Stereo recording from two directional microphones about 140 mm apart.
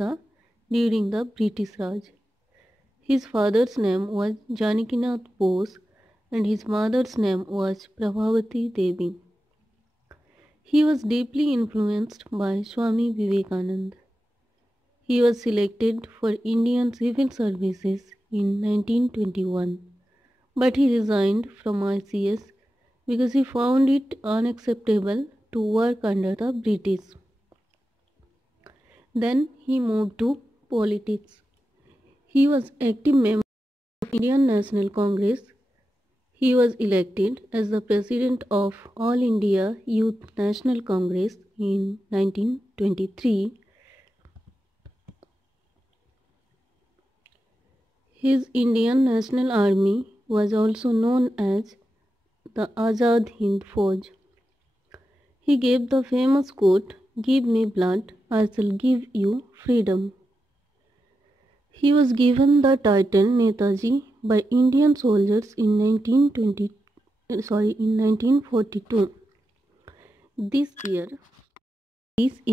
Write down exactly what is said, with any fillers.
during the British Raj. His father's name was Janakinath Bose and his mother's name was Prabhavati Devi. He was deeply influenced by Swami Vivekananda. He was selected for Indian Civil Services in nineteen twenty-one, but he resigned from I C S because he found it unacceptable to work under the British. Then he moved to politics. He was active member of Indian National Congress. He was elected as the President of All India Youth National Congress in nineteen twenty-three. His Indian National Army was also known as the Azad Hind Fauj. He gave the famous quote, "Give me blood, I shall give you freedom." He was given the title Netaji by Indian soldiers in nineteen twenty, sorry, in nineteen forty-two. This year, this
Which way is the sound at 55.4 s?
5° right (ahead or behind).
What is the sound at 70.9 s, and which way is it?
A woman's voice, 15° right (ahead or behind).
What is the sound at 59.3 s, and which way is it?
Speech, 20° right (ahead or behind).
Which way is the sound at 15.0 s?
5° right (ahead or behind).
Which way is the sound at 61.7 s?
35° right (ahead or behind).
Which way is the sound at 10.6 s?
5° right (ahead or behind).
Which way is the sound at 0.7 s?
Centre (ahead or behind).